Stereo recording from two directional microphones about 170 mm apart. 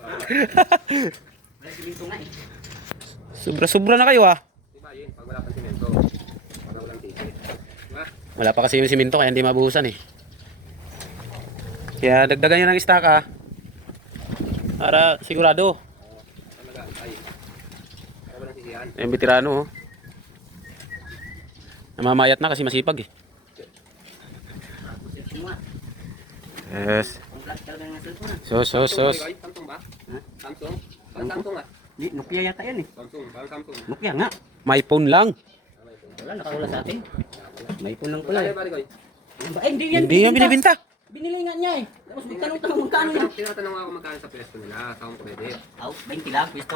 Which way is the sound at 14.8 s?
40° right (ahead or behind).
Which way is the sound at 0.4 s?
45° right (ahead or behind).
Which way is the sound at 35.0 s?
30° right (ahead or behind).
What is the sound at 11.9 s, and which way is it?
Speech, 60° right (ahead or behind).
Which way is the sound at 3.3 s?
55° right (ahead or behind).